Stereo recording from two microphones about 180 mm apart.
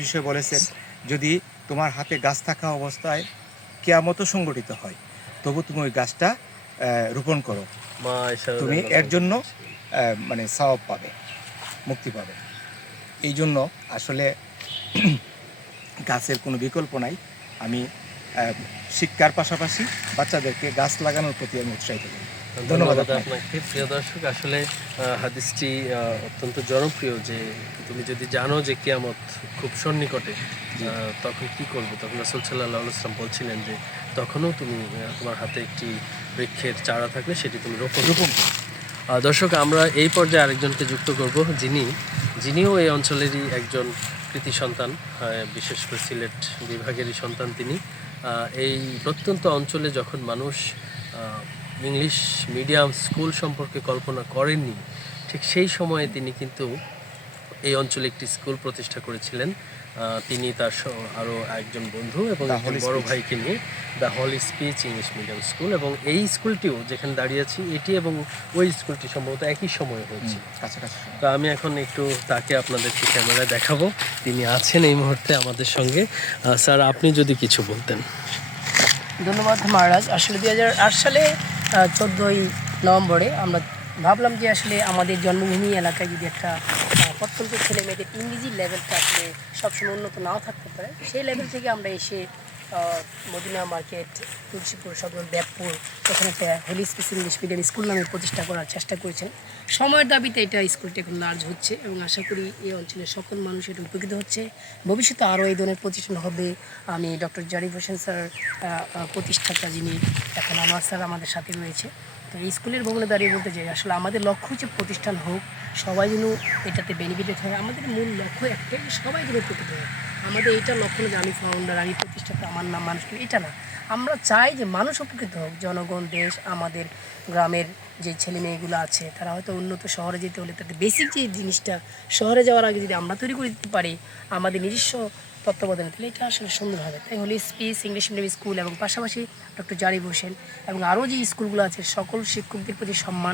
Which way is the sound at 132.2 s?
25° left (ahead or behind).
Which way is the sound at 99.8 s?
40° left (ahead or behind).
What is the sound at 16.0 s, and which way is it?
Speech, 15° left (ahead or behind).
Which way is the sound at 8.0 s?
15° right (ahead or behind).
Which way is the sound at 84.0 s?
10° right (ahead or behind).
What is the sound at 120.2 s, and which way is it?
Speech, 90° left.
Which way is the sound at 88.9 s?
Centre (ahead or behind).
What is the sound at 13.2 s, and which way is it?
Speech, 20° left (ahead or behind).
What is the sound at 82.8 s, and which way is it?
Speech, 25° right (ahead or behind).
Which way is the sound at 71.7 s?
5° right (ahead or behind).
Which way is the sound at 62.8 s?
5° right (ahead or behind).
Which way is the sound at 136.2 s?
35° left (ahead or behind).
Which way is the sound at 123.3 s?
10° right (ahead or behind).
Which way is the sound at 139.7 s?
15° right (ahead or behind).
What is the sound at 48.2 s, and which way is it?
Speech, 10° right (ahead or behind).